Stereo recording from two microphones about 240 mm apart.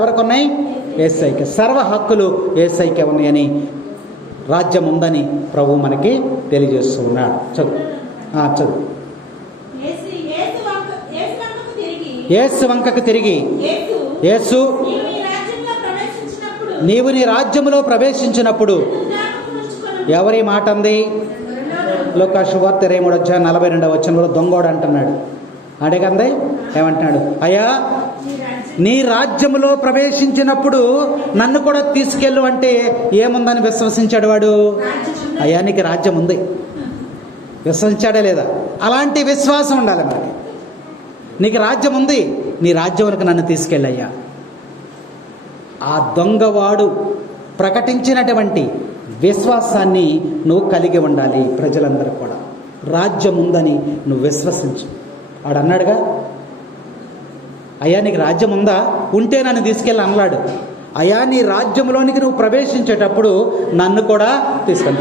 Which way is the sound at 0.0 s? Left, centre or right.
Centre.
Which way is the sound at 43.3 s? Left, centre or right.
Centre.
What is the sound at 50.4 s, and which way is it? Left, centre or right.
A man's voice, centre.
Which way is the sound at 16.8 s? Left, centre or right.
Centre.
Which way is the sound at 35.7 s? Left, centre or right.
Centre.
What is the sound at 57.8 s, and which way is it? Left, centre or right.
A man's voice, centre.